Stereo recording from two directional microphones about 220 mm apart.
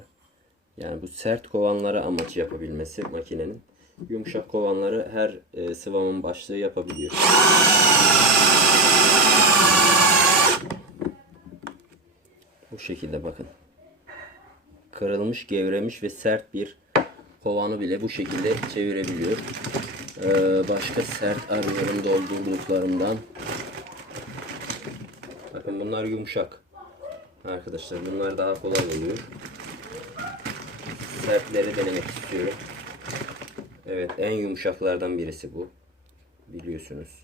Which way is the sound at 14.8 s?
30° right (ahead or behind).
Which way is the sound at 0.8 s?
30° right (ahead or behind).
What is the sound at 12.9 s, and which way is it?
Speech, 30° right (ahead or behind).